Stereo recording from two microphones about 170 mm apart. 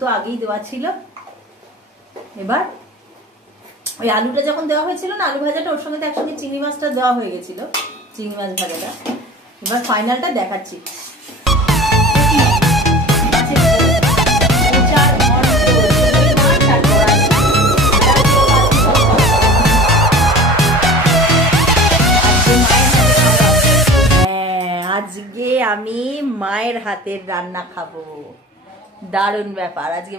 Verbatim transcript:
তো আগেই দেওয়া ছিল। এবার ওই আলুটা যখন দেওয়া হয়েছিল না, আলু ভাজাটা ওর সঙ্গে তো একসঙ্গে চিংড়ি মাছটা দেওয়া হয়ে গেছিল, চিংড়ি মাছ ভাজাটা। এবার ফাইনালটা দেখাচ্ছি। আজকে আমি মায়ের হাতের রান্না খাবো, দারুণ ব্যাপার। আজকে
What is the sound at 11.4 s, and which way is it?
Music, centre (ahead or behind).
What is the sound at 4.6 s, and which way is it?
A woman's voice, 15° right (ahead or behind).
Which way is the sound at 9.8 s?
20° right (ahead or behind).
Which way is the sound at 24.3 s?
30° right (ahead or behind).